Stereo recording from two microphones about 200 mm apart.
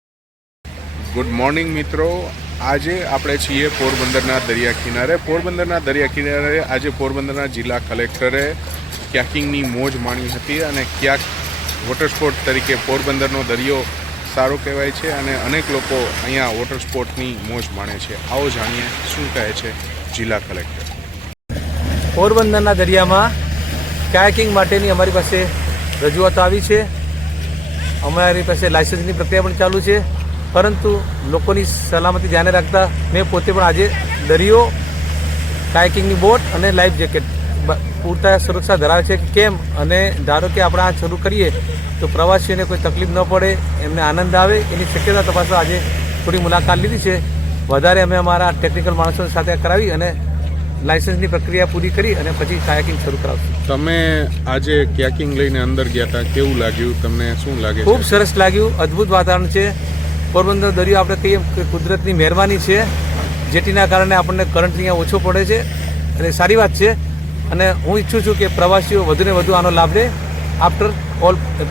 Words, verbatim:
Good morning મિત્રો, આજે આપણે છીએ પોરબંદરના દરિયા કિનારે. પોરબંદરના દરિયા કિનારે આજે પોરબંદરના જિલ્લા કલેક્ટરે ક્યાકિંગની મોજ માણી હતી અને ક્યાંક વોટર સ્પોર્ટ તરીકે પોરબંદરનો દરિયો સારો કહેવાય છે અને અનેક લોકો અહીંયા વોટર સ્પોર્ટની મોજ માણે છે. આવો જાણીએ શું કહે છે જિલ્લા કલેક્ટર. પોરબંદરના દરિયામાં કાયાકિંગ માટેની અમારી પાસે રજૂઆત આવી છે. અમારી પાસે લાયસન્સની પ્રક્રિયા પણ ચાલુ છે, પરંતુ લોકોની સલામતી ધ્યાને રાખતા મેં પોતે પણ આજે દરિયો, કાયાકિંગની બોટ અને લાઈફ જેકેટ પૂરતા સુરક્ષા ધરાવે છે. કેમ અને ધારો કે આપણે આ શરૂ કરીએ તો પ્રવાસીઓને કોઈ તકલીફ ન પડે, એમને આનંદ આવે, એની શક્યતા તપાસવા આજે થોડી મુલાકાત લીધી છે. વધારે અમે અમારા ટેકનિકલ માણસો સાથે કરાવી અને લાયસન્સની પ્રક્રિયા પૂરી કરી અને પછી કાયાકિંગ શરૂ કરાવશું. તમે આજે કાયાકિંગ લઈને અંદર ગયા હતા, કેવું લાગ્યું તમને? શું લાગે? ખૂબ સરસ લાગ્યું. અદ્ભુત વાતાવરણ છે. પોરબંદર દરિયો આપણે કહીએ કે કુદરતની મહેરબાની છે, જેટીના કારણે આપણને કરંટ અહીંયા ઓછો પડે છે અને સારી વાત છે. અને હું ઈચ્છું છું કે પ્રવાસીઓ વધુને વધુ આનો લાભ લે આફ્ટર ઓલ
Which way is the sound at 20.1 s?
Centre (ahead or behind).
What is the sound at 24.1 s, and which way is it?
Speech, 10° left (ahead or behind).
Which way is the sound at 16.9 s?
5° right (ahead or behind).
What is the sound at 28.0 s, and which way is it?
Speech, 10° left (ahead or behind).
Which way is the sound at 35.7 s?
10° left (ahead or behind).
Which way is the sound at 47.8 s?
10° left (ahead or behind).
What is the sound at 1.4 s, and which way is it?
Speech, centre (ahead or behind).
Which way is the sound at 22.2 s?
10° left (ahead or behind).